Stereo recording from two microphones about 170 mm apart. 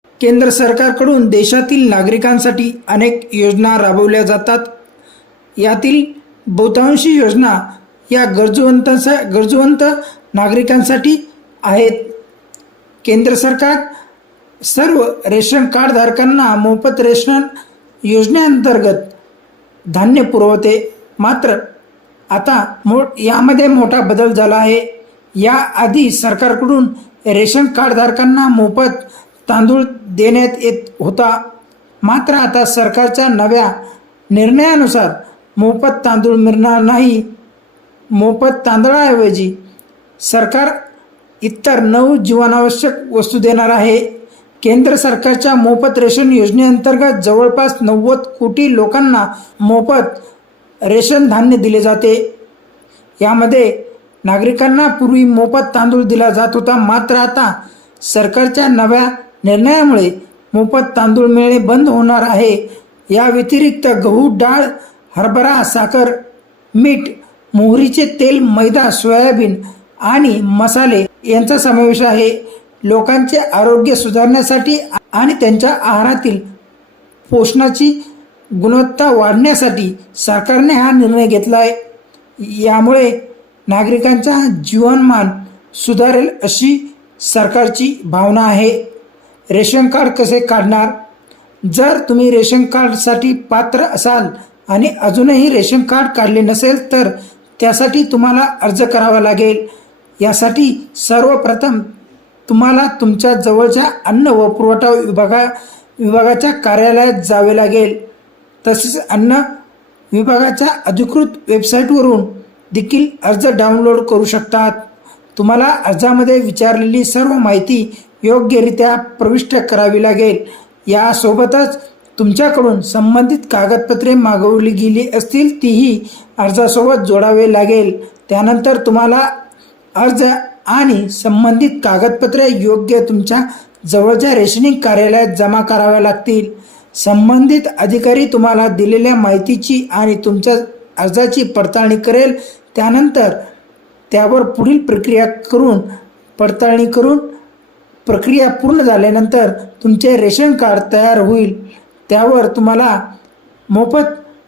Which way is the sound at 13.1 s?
45° left (ahead or behind).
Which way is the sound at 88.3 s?
40° left (ahead or behind).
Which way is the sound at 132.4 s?
40° left (ahead or behind).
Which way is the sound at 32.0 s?
40° left (ahead or behind).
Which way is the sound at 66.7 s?
40° left (ahead or behind).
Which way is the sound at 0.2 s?
50° left (ahead or behind).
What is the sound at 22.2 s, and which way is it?
A woman's voice, 40° left (ahead or behind).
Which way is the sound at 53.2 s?
35° left (ahead or behind).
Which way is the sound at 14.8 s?
45° left (ahead or behind).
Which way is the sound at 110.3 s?
40° left (ahead or behind).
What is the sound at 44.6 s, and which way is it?
A woman's voice, 35° left (ahead or behind).